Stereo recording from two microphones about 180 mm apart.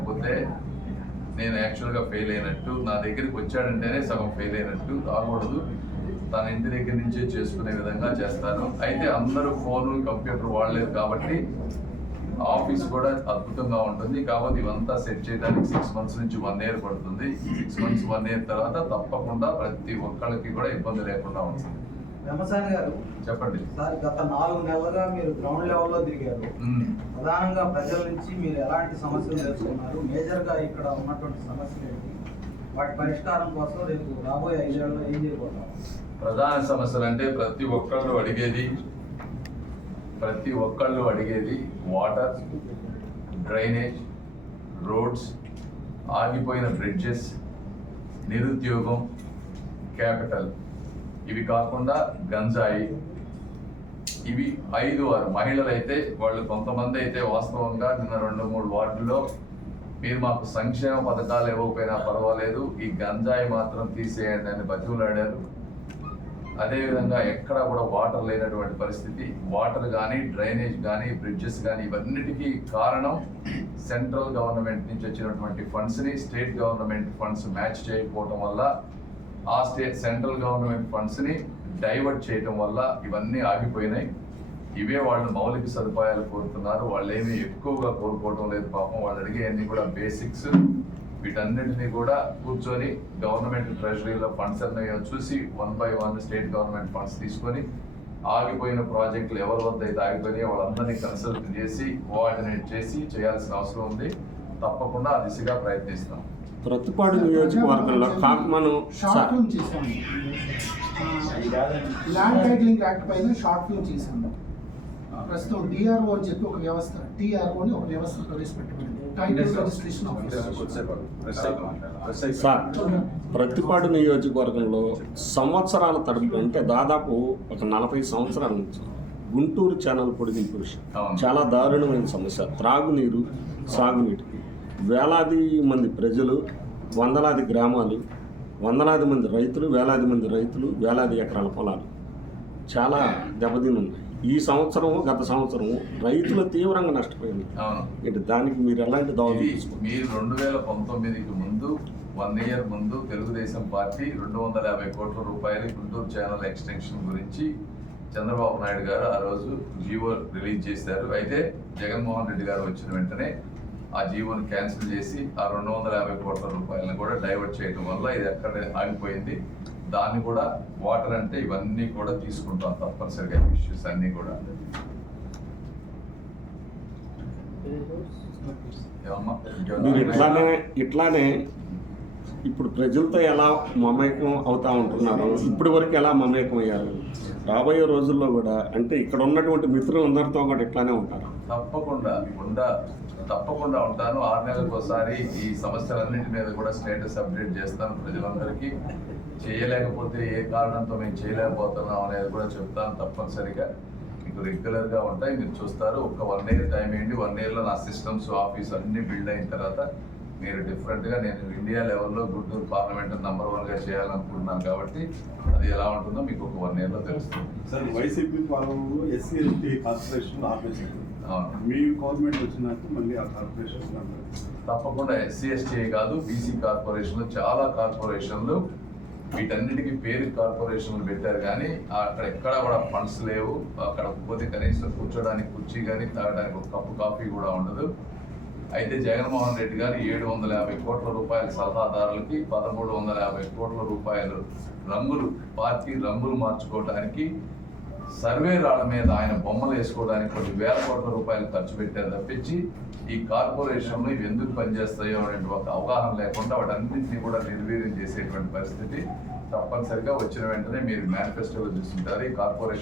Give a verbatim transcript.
పోతే నేను యాక్చువల్గా ఫెయిల్ అయినట్టు, నా దగ్గరికి వచ్చాడంటేనే సగం ఫెయిల్ అయినట్టు, కాకూడదు, తన ఇంటి దగ్గర నుంచే చేసుకునే విధంగా చేస్తాను. అయితే అందరూ ఫోను కంప్యూటర్ వాడలేదు కాబట్టి ఆఫీస్ కూడా అద్భుతంగా ఉంటుంది. కాబట్టి ఇవంతా సెట్ చేయడానికి సిక్స్ మంత్స్ నుంచి వన్ ఇయర్ పడుతుంది. సిక్స్ మంత్స్ వన్ ఇయర్ తర్వాత తప్పకుండా ప్రతి ఒక్కళ్ళకి కూడా ఇబ్బంది లేకుండా ఉంటుంది. వెంపసాని గారు చెప్పండి సార్, గత నాలుగు నెలలుగా మీరు గ్రౌండ్ లెవెల్లో తిరిగారు. ప్రధానంగా ప్రజల నుంచి మీరు ఎలాంటి సమస్యలు తెలుసుకున్నారు? మేజర్ గా ఇక్కడ ఉన్నటువంటి సమస్యలు ఏంటి? వాటి పరిష్కారం కోసం రేపు రాబోయే ఐదేళ్లలో ఏం చేయబోతున్నారు? ప్రధాన సమస్యలు అంటే ప్రతి ఒక్కళ్ళు అడిగేది ప్రతి ఒక్కళ్ళు అడిగేది వాటర్, డ్రైనేజ్, రోడ్స్, ఆగిపోయిన బ్రిడ్జెస్, నిరుద్యోగం, క్యాపిటల్. ఇవి కాకుండా గంజాయి. ఇవి ఐదు వారు మహిళలు అయితే వాళ్ళు కొంతమంది అయితే వాస్తవంగా నిన్న రెండు మూడు వార్డుల్లో మీరు మాకు సంక్షేమ పథకాలు ఇవ్వకపోయినా పర్వాలేదు, ఈ గంజాయి మాత్రం తీసేయండి అని బతిమలాడారు. అదేవిధంగా ఎక్కడ కూడా వాటర్ లేనటువంటి పరిస్థితి. వాటర్ కానీ, డ్రైనేజ్ కానీ, బ్రిడ్జెస్ కానీ ఇవన్నిటికీ కారణం సెంట్రల్ గవర్నమెంట్ నుంచి వచ్చినటువంటి ఫండ్స్ని స్టేట్ గవర్నమెంట్ ఫండ్స్ మ్యాచ్ చేయకపోవటం వల్ల, ఆ స్టేట్ సెంట్రల్ గవర్నమెంట్ ఫండ్స్ని డైవర్ట్ చేయటం వల్ల ఇవన్నీ ఆగిపోయినాయి. ఇవే వాళ్ళు మౌలిక సదుపాయాలు కోరుతున్నారు. వాళ్ళు ఏమీ ఎక్కువగా కోరుకోవటం లేదు పాపం. వాళ్ళు అడిగే అన్ని కూడా బేసిక్స్. వీటన్నిటినీ కూడా కూర్చొని గవర్నమెంట్ ట్రెజరీలో ఫండ్స్ అన్నీ చూసి one by one state government funds తీసుకొని ఆగిపోయిన ప్రాజెక్టులు ఎవరి వద్ద అయితే ఆగిపోయినాయో వాళ్ళందరినీ కన్సల్ట్ చేసి కోఆర్డినేట్ చేసి చేయాల్సిన అవసరం ఉంది. తప్పకుండా ఆ దిశగా ప్రయత్నిస్తాం. ప్రతిపాడు నియోజకవర్గంలో మనం షార్ట్ ఫిల్మ్ చేసాము. ల్యాండ్ టైటిలింగ్ యాక్ట్ పైన షార్ట్ ఫిల్మ్ చేసాము. ప్రస్తుతం డిఆర్ఓ అని చెప్పి ఒక వ్యవస్థ, టిఆర్ఓ అని ఒక వ్యవస్థ ప్రవేశపెట్టబడింది. ప్రతిపాడు నియోజకవర్గంలో సంవత్సరాల తరబడి అంటే దాదాపు ఒక నలభై సంవత్సరాల నుంచి గుంటూరు ఛానల్ పొడిగింపు విషయం చాలా దారుణమైన సమస్య. త్రాగునీరు, సాగునీటికి వేలాది మంది ప్రజలు, వందలాది గ్రామాలు, వందలాది మంది రైతులు, వేలాది మంది రైతులు, వేలాది ఎకరాల పొలాలు చాలా దెబ్బతిని ఉన్నాయి. ఈ సంవత్సరం గత సంవత్సరం రైతులు తీవ్రంగా నష్టపోయింది. ఇటు దానికి మీరు ఎలాంటి దావా? మీరు రెండు వేల పంతొమ్మిదికి ముందు వన్ ఇయర్ ముందు తెలుగుదేశం పార్టీ రెండు వందల యాభై కోట్ల రూపాయలు గుంటూరు ఛానల్ ఎక్స్టెన్షన్ గురించి చంద్రబాబు నాయుడు గారు ఆ రోజు జీవో రిలీజ్ చేశారు. అయితే జగన్మోహన్ రెడ్డి గారు వచ్చిన వెంటనే ఆ జీవోని క్యాన్సిల్ చేసి ఆ రెండు వందల యాభై కోట్ల రూపాయలను కూడా డైవర్ట్ చేయడం వల్ల ఇది ఎక్కడ ఆగిపోయింది. దాన్ని కూడా వాటర్ అంటే ఇవన్నీ కూడా తీసుకుంటాం తప్పనిసరిగా, ఇష్యూస్ అన్నీ కూడా. ఇట్లానే ఇట్లానే ఇప్పుడు ప్రజలతో ఎలా మమేకం అవుతా ఉంటున్నారు, ఇప్పటి వరకు ఎలా మమేకం అయ్యారు, రాబోయే రోజుల్లో కూడా అంటే ఇక్కడ ఉన్నటువంటి మిత్రులు అందరితో కూడా ఇట్లానే ఉంటారు? తప్పకుండా ఉండా తప్పకుండా ఉంటాను. ఆరు నెలలకు ఒకసారి ఈ సమస్యలన్నింటి మీద కూడా స్టేటస్ అప్డేట్ చేస్తాను ప్రజలందరికీ. చేయలేకపోతే ఏ కారణంతో మేము చేయలేకపోతున్నాం అనేది కూడా చెప్తాను తప్పనిసరిగా. మీకు రెగ్యులర్గా ఉంటాయి, మీరు చూస్తారు. ఒక వన్ ఇయర్ టైం ఏంటి, వన్ ఇయర్లో నా సిస్టమ్స్ ఆఫీస్ అన్నీ బిల్డ్ అయిన తర్వాత మీరు డిఫరెంట్గా నేను ఇండియా లెవెల్లో గుంటూరు పార్లమెంట్ నెంబర్ వన్గా చేయాలనుకుంటున్నాను. కాబట్టి అది ఎలా ఉంటుందో మీకు ఒక వన్ ఇయర్లో తెలుస్తుంది. సార్, వైసీపీ పాలనలో ఎస్సీ ఎస్టీ కార్పొరేషన్ ఆపేసింది. మీ గవర్నమెంట్ వచ్చినాక మళ్ళీ ఆ కార్పొరేషన్ తప్పకుండా ఎస్సీ ఎస్టీ కాదు, బీసీ కార్పొరేషన్లు చాలా కార్పొరేషన్లు వీటన్నిటికీ పేరు కార్పొరేషన్లు పెట్టారు. కానీ అక్కడ ఎక్కడ కూడా ఫండ్స్ లేవు. అక్కడ పోతే కనీసం కూర్చోడానికి కుర్చీ కానీ తాగడానికి ఒక కప్పు కాఫీ కూడా ఉండదు. అయితే జగన్మోహన్ రెడ్డి గారు ఏడు వందల యాభై కోట్ల రూపాయల సలహాదారులకి పదమూడు వందల యాభై కోట్ల రూపాయలు రంగులు పార్టీ రంగులు మార్చుకోవడానికి సర్వే రాళ్ల మీద ఆయన బొమ్మలు వేసుకోవడానికి కొన్ని వేల కోట్ల రూపాయలు ఖర్చు పెట్టారు తప్పించి ఈ కార్పొరేషన్లు ఇవి ఎందుకు పనిచేస్తాయో అనే ఒక అవగాహన లేకుండా వాటన్నింటినీ కూడా నిర్వీర్యం చేసేటువంటి పరిస్థితి. తప్పనిసరిగా వచ్చిన వెంటనే మీరు మేనిఫెస్టోలో చూస్తుంటారు. ఈ కార్పొరేషన్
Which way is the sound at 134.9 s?
35° right (ahead or behind).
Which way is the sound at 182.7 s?
35° right (ahead or behind).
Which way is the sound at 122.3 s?
40° right (ahead or behind).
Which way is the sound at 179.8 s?
30° right (ahead or behind).